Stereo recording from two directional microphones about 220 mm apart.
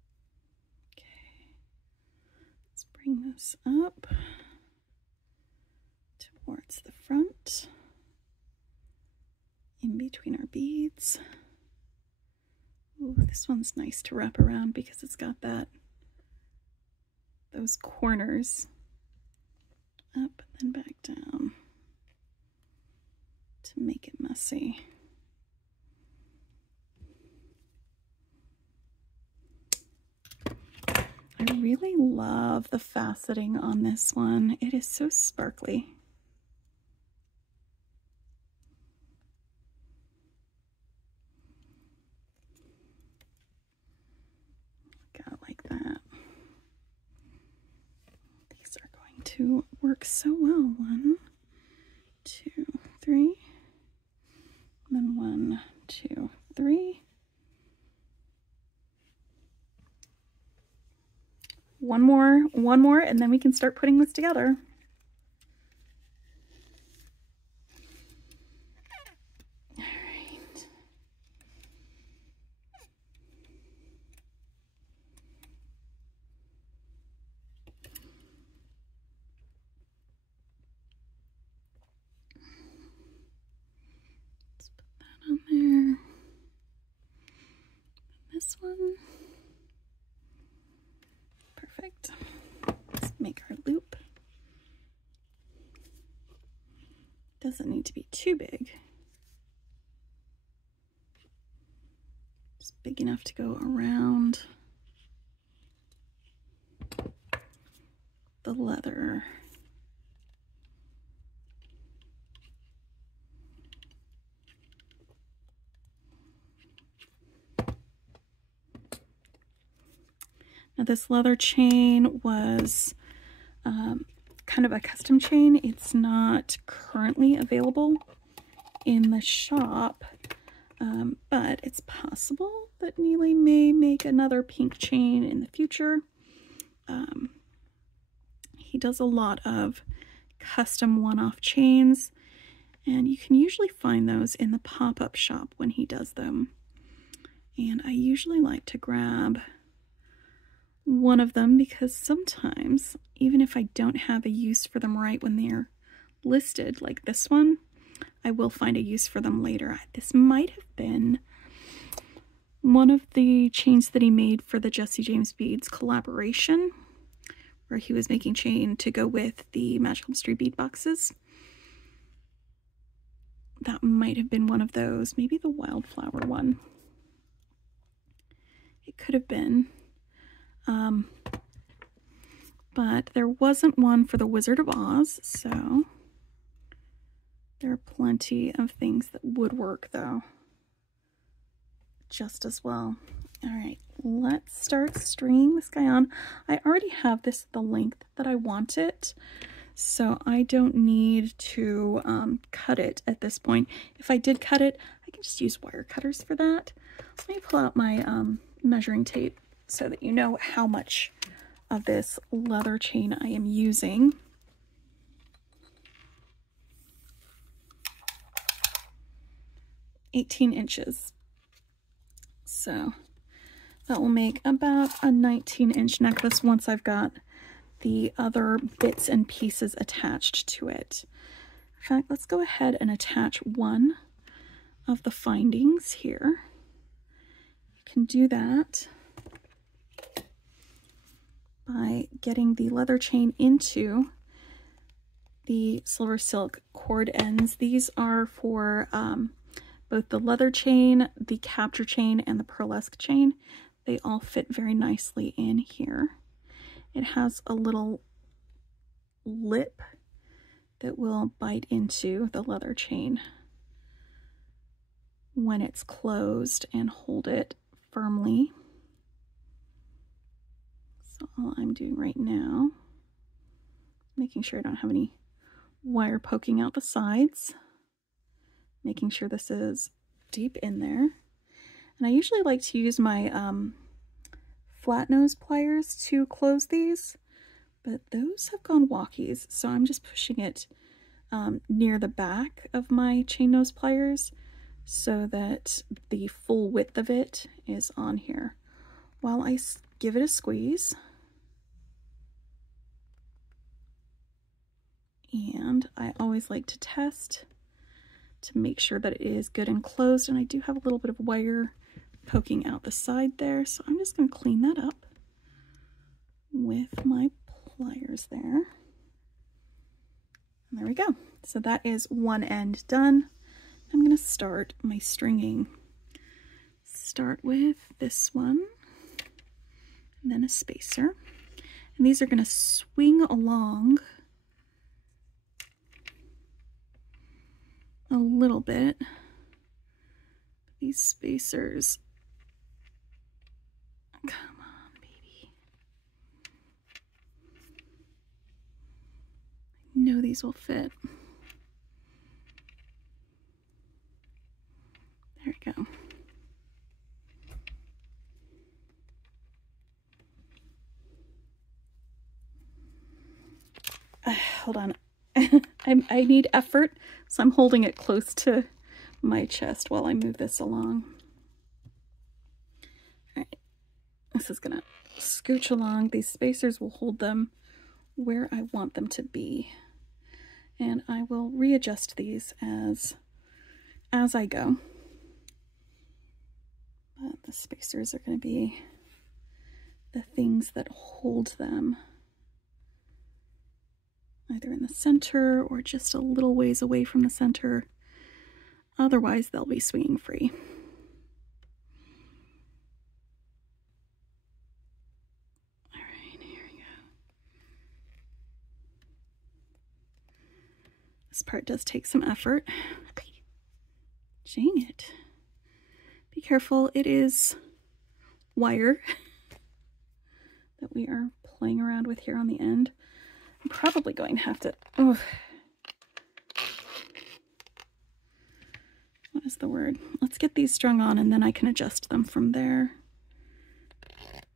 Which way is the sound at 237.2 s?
25° right (ahead or behind).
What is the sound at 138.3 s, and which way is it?
Speech, 35° right (ahead or behind).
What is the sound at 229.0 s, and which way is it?
Speech, 20° right (ahead or behind).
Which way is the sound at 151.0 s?
35° right (ahead or behind).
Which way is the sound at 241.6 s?
15° right (ahead or behind).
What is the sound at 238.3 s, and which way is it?
Speech, 35° right (ahead or behind).